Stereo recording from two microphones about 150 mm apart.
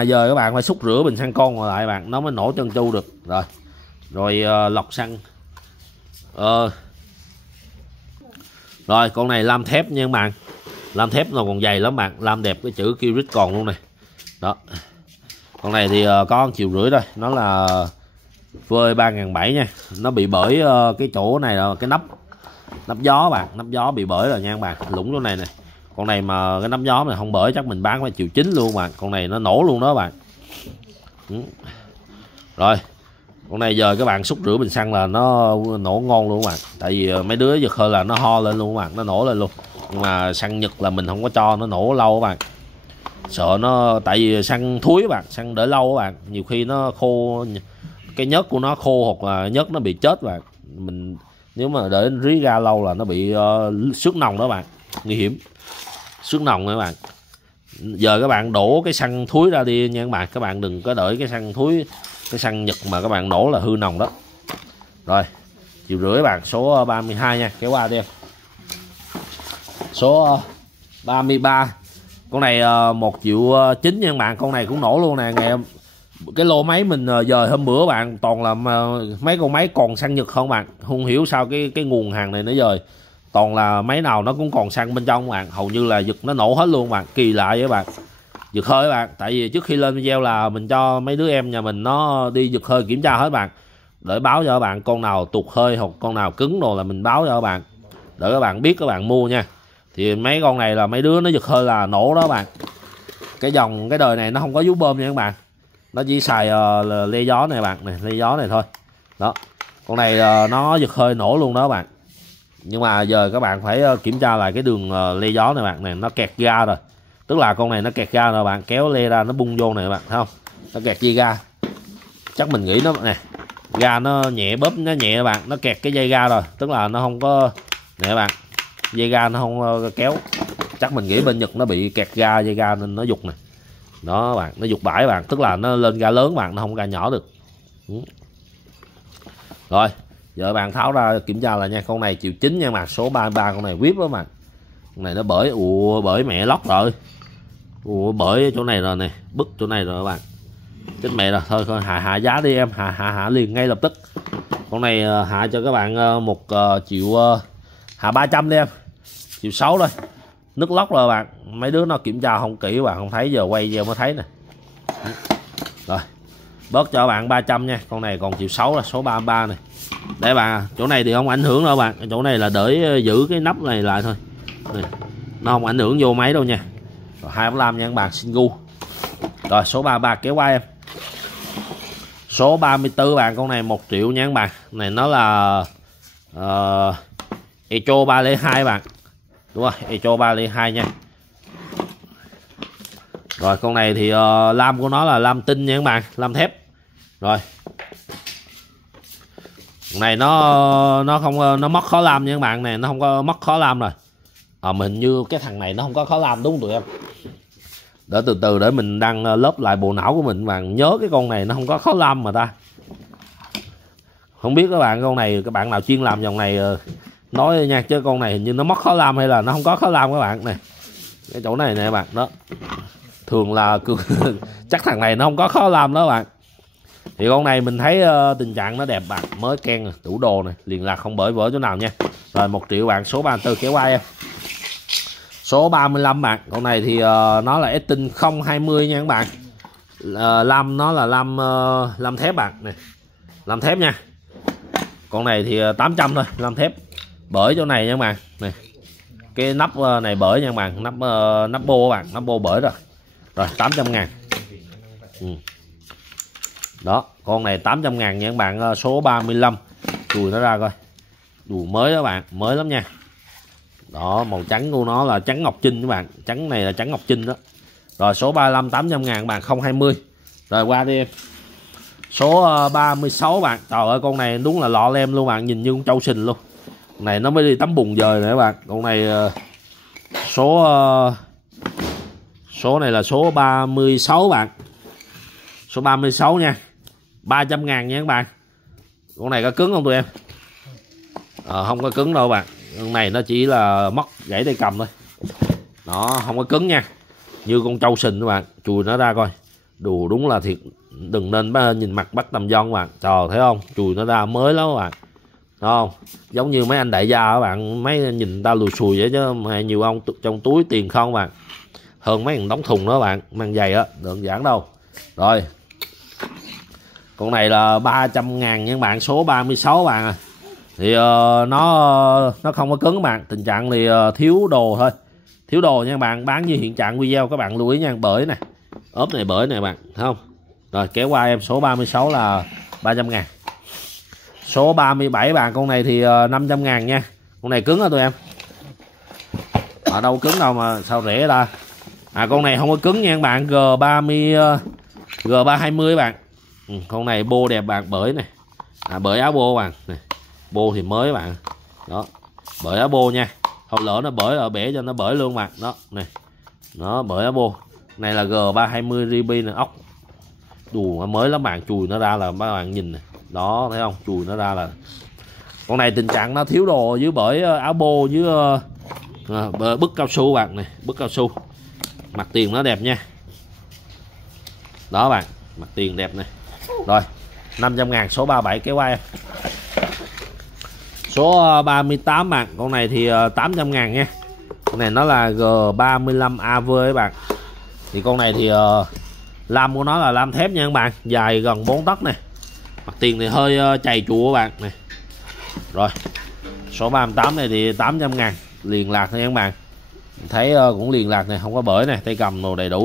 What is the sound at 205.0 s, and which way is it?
Speech, 20° left (ahead or behind).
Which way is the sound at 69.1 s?
10° right (ahead or behind).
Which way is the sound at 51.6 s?
25° left (ahead or behind).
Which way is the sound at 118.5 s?
15° left (ahead or behind).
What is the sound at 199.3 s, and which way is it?
Speech, centre (ahead or behind).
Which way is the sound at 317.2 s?
15° left (ahead or behind).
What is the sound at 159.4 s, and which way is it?
Speech, 5° left (ahead or behind).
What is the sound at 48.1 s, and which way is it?
Speech, 5° left (ahead or behind).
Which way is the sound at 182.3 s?
15° left (ahead or behind).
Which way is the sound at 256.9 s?
15° left (ahead or behind).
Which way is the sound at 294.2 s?
10° left (ahead or behind).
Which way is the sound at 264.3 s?
20° left (ahead or behind).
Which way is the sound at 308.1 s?
10° left (ahead or behind).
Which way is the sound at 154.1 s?
30° left (ahead or behind).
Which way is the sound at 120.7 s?
25° left (ahead or behind).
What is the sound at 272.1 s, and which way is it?
Speech, 15° left (ahead or behind).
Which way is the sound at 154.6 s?
10° right (ahead or behind).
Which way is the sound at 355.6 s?
10° left (ahead or behind).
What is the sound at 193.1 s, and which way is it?
A man's voice, 10° left (ahead or behind).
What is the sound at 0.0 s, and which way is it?
Speech, 25° left (ahead or behind).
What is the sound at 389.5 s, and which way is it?
Speech, 15° left (ahead or behind).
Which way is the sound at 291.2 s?
Centre (ahead or behind).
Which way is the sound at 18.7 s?
15° left (ahead or behind).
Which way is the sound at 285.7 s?
10° left (ahead or behind).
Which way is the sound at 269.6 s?
20° left (ahead or behind).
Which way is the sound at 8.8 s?
10° left (ahead or behind).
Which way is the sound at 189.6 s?
5° left (ahead or behind).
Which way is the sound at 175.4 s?
5° left (ahead or behind).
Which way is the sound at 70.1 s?
55° left (ahead or behind).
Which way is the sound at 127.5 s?
10° right (ahead or behind).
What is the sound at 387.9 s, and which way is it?
Speech, 25° left (ahead or behind).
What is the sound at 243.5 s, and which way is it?
Speech, 20° left (ahead or behind).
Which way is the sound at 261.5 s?
5° left (ahead or behind).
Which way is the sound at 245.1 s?
10° left (ahead or behind).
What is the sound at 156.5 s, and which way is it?
Speech, 20° left (ahead or behind).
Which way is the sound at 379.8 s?
40° left (ahead or behind).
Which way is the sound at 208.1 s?
20° left (ahead or behind).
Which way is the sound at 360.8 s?
10° left (ahead or behind).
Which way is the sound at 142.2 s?
20° left (ahead or behind).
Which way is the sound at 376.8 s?
20° left (ahead or behind).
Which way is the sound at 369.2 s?
Centre (ahead or behind).